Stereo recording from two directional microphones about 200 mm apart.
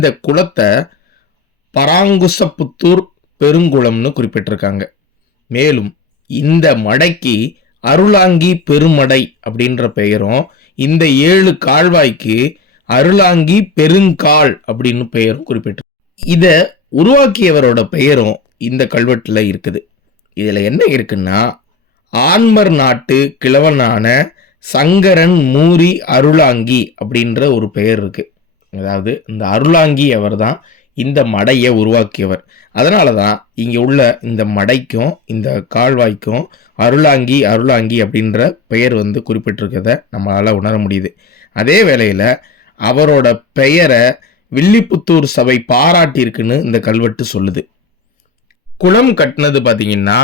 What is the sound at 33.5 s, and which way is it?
Speech, 50° left (ahead or behind).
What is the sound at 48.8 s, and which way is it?
Speech, 55° left (ahead or behind).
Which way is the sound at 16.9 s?
45° left (ahead or behind).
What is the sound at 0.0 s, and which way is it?
A man's voice, 50° left (ahead or behind).